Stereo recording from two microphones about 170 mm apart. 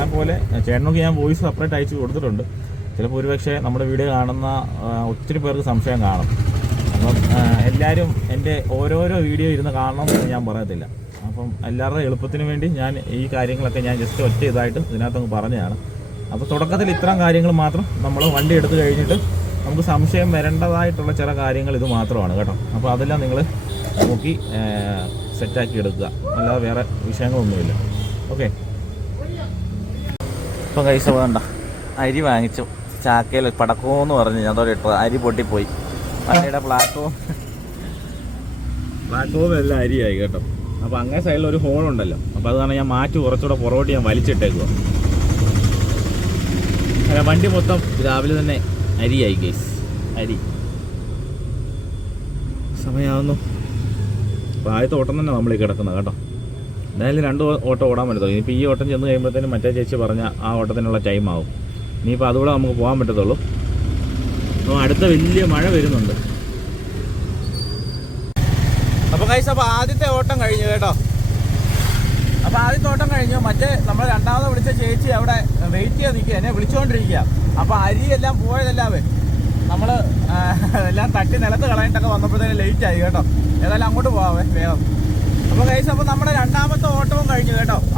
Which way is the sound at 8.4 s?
15° right (ahead or behind).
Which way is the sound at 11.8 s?
15° right (ahead or behind).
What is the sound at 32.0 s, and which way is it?
Speech, 5° left (ahead or behind).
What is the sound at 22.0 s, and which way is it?
Speech, 15° right (ahead or behind).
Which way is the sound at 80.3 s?
10° right (ahead or behind).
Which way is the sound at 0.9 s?
15° right (ahead or behind).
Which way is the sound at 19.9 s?
5° right (ahead or behind).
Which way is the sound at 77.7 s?
10° right (ahead or behind).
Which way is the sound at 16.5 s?
5° right (ahead or behind).